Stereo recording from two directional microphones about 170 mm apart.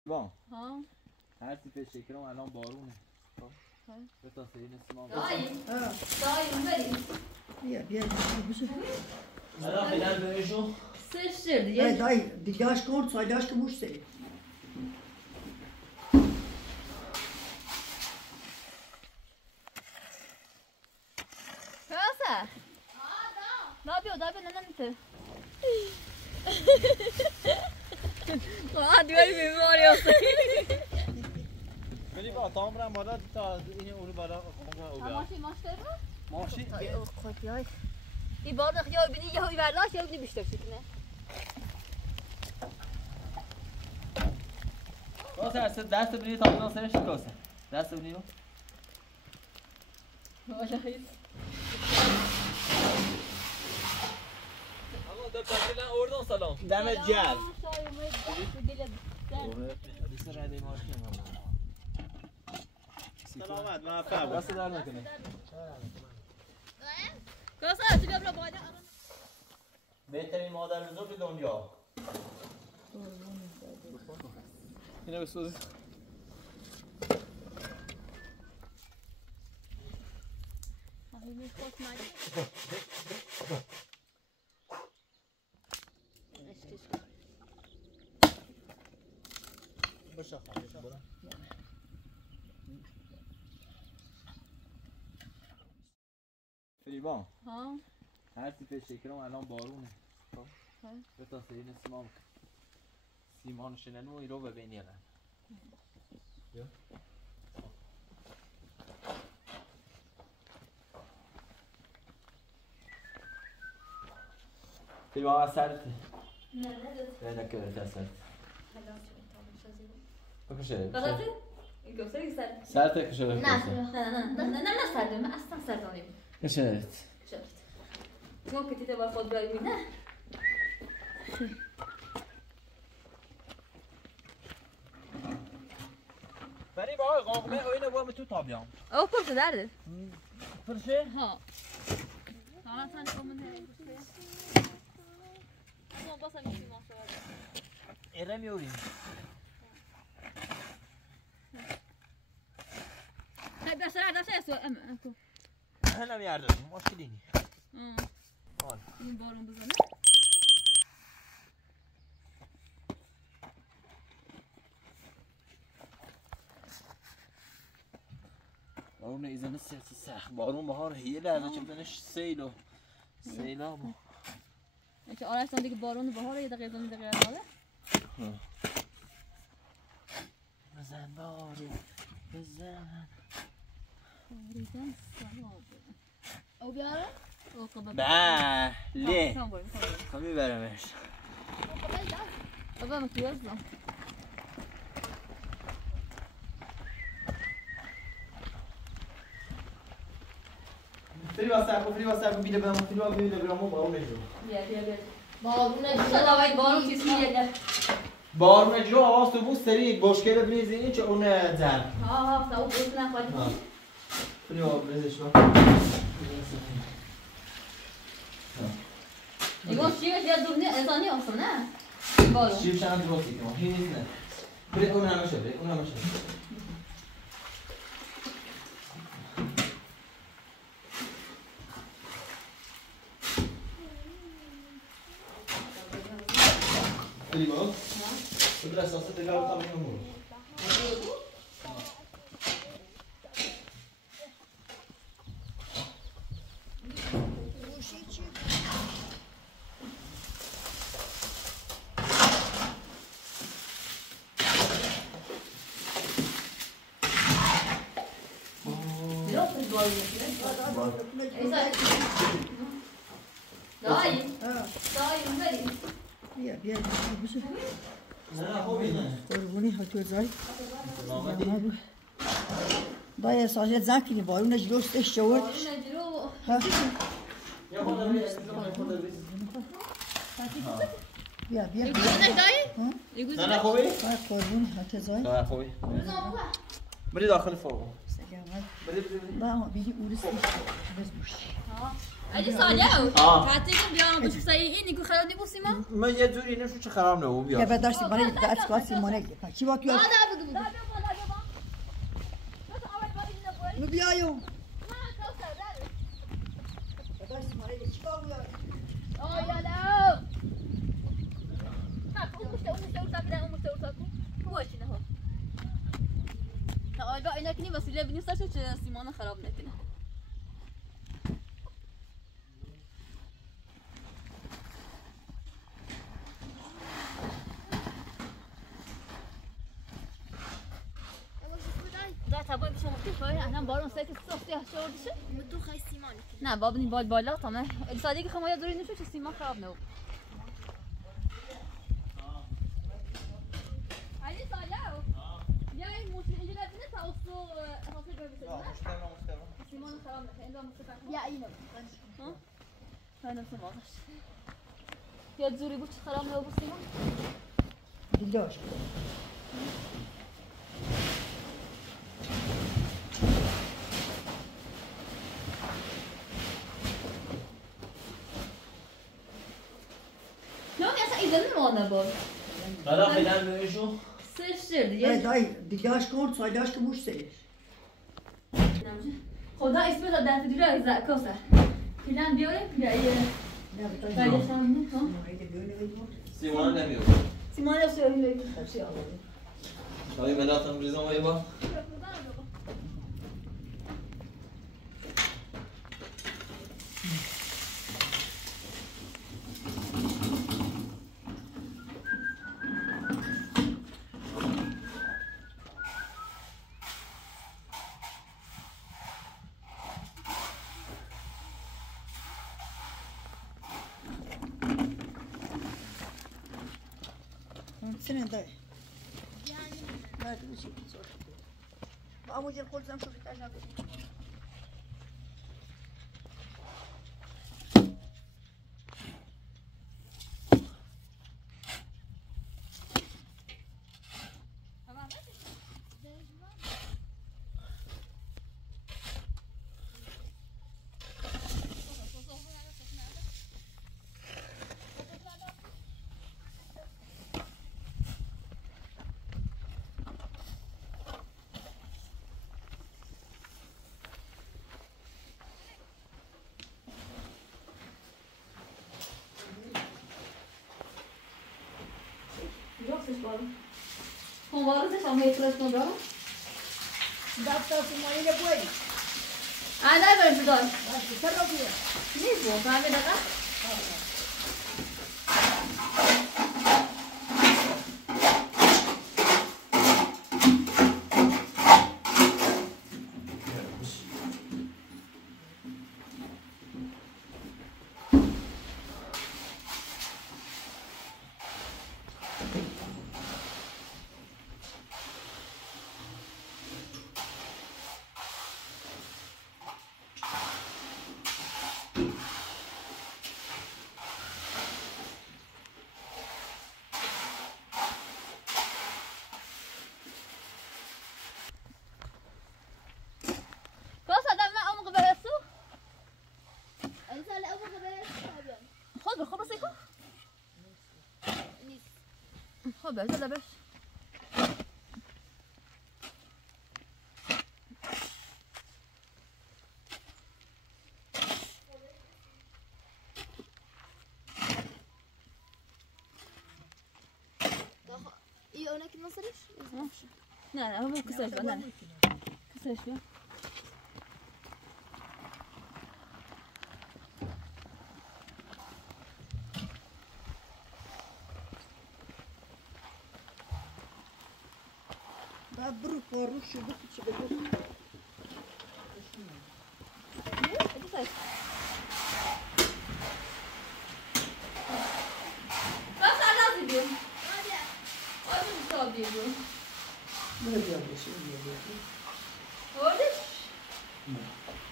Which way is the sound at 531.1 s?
20° left (ahead or behind).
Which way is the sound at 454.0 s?
Centre (ahead or behind).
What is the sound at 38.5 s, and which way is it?
A woman's voice, 15° left (ahead or behind).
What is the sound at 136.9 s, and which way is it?
A man's voice, 10° left (ahead or behind).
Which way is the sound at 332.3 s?
10° left (ahead or behind).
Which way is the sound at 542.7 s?
25° left (ahead or behind).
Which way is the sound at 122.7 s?
40° left (ahead or behind).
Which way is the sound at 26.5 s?
40° left (ahead or behind).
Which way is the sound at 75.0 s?
5° left (ahead or behind).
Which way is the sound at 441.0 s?
Centre (ahead or behind).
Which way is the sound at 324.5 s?
Centre (ahead or behind).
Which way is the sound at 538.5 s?
25° right (ahead or behind).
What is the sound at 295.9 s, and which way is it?
Speech, 10° right (ahead or behind).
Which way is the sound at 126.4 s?
55° left (ahead or behind).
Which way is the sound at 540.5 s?
25° left (ahead or behind).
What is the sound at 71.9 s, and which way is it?
Pigeon, 5° right (ahead or behind).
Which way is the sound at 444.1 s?
55° right (ahead or behind).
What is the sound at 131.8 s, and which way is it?
Whistling, 15° left (ahead or behind).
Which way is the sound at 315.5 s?
10° right (ahead or behind).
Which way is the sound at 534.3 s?
20° left (ahead or behind).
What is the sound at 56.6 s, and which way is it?
Speech, 35° right (ahead or behind).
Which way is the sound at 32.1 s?
35° left (ahead or behind).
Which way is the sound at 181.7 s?
20° left (ahead or behind).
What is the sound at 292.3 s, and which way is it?
A woman's voice, 20° left (ahead or behind).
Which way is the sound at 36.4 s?
15° left (ahead or behind).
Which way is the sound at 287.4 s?
5° right (ahead or behind).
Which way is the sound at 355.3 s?
Centre (ahead or behind).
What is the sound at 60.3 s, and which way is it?
Speech, 10° left (ahead or behind).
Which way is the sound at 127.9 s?
5° right (ahead or behind).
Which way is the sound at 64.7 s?
90° left.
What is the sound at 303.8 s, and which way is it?
Speech, 25° right (ahead or behind).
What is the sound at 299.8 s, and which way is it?
A woman's voice, 50° right (ahead or behind).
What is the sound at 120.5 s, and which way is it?
Speech, 25° left (ahead or behind).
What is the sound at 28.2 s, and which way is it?
Speech, 50° left (ahead or behind).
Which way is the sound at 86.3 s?
Centre (ahead or behind).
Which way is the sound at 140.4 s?
10° left (ahead or behind).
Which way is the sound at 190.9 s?
15° left (ahead or behind).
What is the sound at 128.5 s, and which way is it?
A man's voice, 15° left (ahead or behind).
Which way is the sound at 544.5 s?
10° left (ahead or behind).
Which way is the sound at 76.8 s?
30° left (ahead or behind).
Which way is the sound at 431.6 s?
5° left (ahead or behind).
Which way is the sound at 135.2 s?
15° left (ahead or behind).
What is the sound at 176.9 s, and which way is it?
Speech, 30° left (ahead or behind).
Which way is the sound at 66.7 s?
70° left (ahead or behind).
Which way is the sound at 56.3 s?
5° left (ahead or behind).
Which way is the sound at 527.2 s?
20° left (ahead or behind).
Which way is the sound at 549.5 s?
5° left (ahead or behind).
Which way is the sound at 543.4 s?
30° right (ahead or behind).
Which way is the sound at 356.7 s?
10° left (ahead or behind).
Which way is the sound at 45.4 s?
5° left (ahead or behind).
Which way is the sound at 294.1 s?
90° left.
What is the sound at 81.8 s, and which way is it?
Sawing, 10° left (ahead or behind).